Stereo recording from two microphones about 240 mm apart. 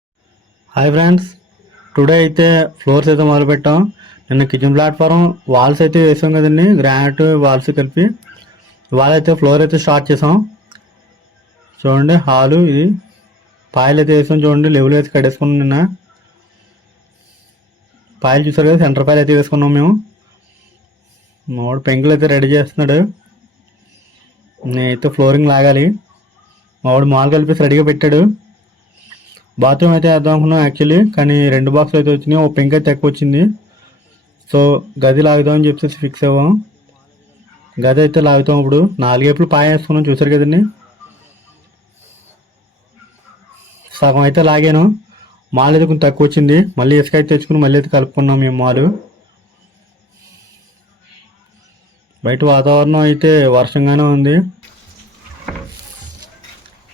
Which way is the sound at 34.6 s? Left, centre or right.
Centre.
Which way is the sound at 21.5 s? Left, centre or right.
Centre.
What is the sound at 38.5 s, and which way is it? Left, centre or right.
Speech, centre.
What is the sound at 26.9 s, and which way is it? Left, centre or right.
A man's voice, right.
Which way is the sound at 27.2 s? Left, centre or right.
Centre.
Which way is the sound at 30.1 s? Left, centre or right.
Centre.